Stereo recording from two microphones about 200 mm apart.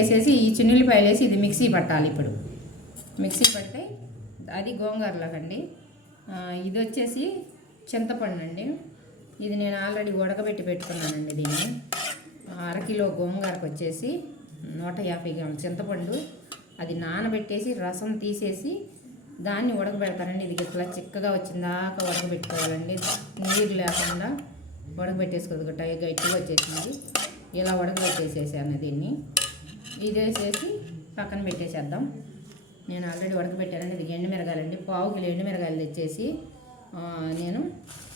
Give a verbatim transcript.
వేసేసి ఈ చిన్నుల్లిపాయలు వేసి ఇది మిక్సీ పట్టాలి. ఇప్పుడు మిక్సీ పడితే అది గోంగూరలాగండి. ఇది వచ్చేసి చింతపండు అండి. ఇది నేను ఆల్రెడీ ఉడకబెట్టి పెట్టుకున్నానండి. దీన్ని అరకిలో గోంగూరకు వచ్చేసి నూట యాభై గ్రాముల చింతపండు అది నానబెట్టేసి రసం తీసేసి దాన్ని ఉడకబెడతానండి. ఇది ఇట్లా చిక్కగా వచ్చిందాకా ఉడకబెట్టుకోవాలండి. నీరు లేకుండా ఉడకబెట్టేసుకోదు. గట్టిగా వచ్చేసింది. ఇలా ఉడకబెట్టేసేసాను దీన్ని. ఇది వేసేసి పక్కన పెట్టేసేద్దాం. నేను ఆల్రెడీ ఉడకబెట్టానండి. ఇది ఎండుమిరగాయలండి. పావు కిలో ఎండుమిరగాయలు తెచ్చేసి నేను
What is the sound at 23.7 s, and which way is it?
Speech, 75° left (ahead or behind).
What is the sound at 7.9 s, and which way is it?
A woman's voice, 65° left (ahead or behind).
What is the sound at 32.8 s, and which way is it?
Speech, 75° left (ahead or behind).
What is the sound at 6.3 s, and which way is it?
A woman's voice, 65° left (ahead or behind).